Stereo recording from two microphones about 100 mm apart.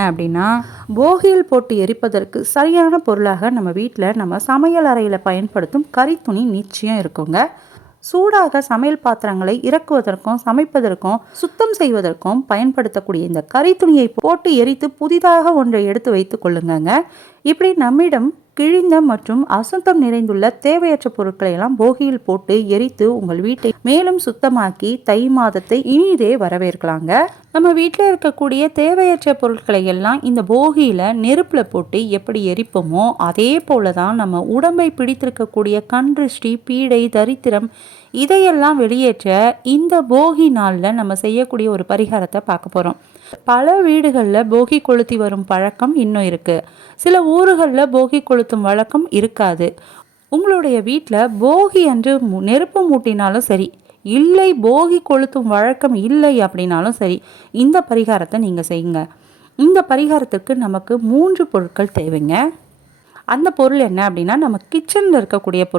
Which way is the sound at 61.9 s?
85° right.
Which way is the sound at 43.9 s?
55° right (ahead or behind).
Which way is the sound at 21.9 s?
30° right (ahead or behind).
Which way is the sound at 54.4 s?
50° right (ahead or behind).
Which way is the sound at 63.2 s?
50° right (ahead or behind).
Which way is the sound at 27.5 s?
45° right (ahead or behind).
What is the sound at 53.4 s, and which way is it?
A woman's voice, 60° right (ahead or behind).